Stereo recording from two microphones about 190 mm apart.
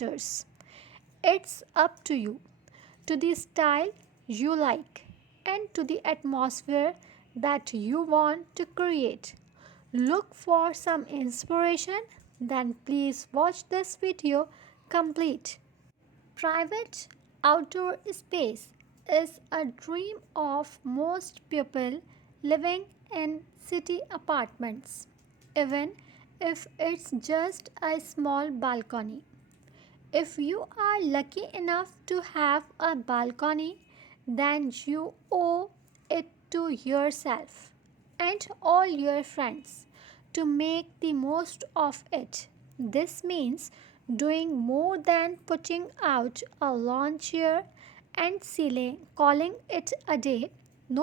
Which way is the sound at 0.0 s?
35° right (ahead or behind).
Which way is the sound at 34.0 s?
25° right (ahead or behind).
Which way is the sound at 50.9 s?
20° right (ahead or behind).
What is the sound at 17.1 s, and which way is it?
A woman's voice, 25° right (ahead or behind).